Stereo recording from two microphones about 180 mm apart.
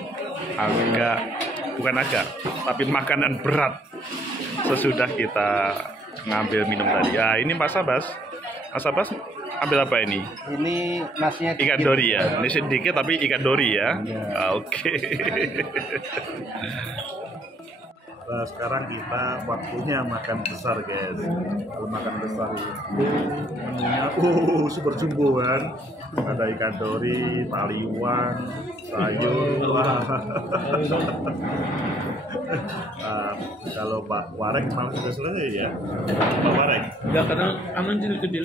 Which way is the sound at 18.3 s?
15° right (ahead or behind).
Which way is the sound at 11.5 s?
5° left (ahead or behind).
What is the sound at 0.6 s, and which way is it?
Speech, 5° left (ahead or behind).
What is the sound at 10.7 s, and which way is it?
A man's voice, 15° right (ahead or behind).